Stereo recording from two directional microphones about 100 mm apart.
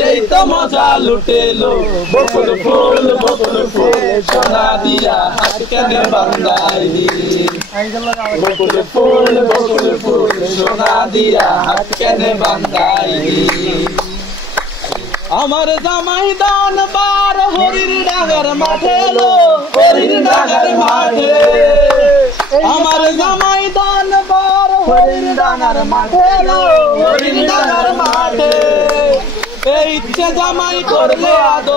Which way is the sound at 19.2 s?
45° left (ahead or behind).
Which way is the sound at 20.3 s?
10° left (ahead or behind).